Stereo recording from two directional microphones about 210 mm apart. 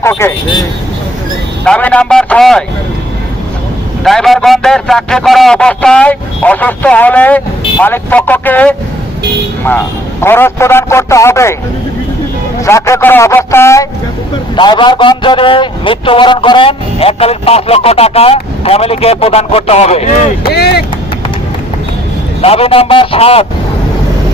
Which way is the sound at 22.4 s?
30° left (ahead or behind).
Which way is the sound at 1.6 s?
5° left (ahead or behind).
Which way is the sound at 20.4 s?
50° left (ahead or behind).